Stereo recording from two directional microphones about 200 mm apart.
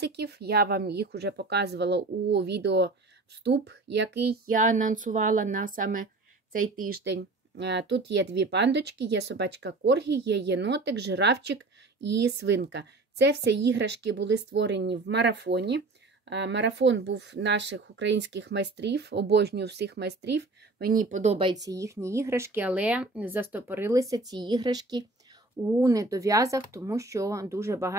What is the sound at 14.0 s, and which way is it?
Speech, 60° right (ahead or behind).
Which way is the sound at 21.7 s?
15° right (ahead or behind).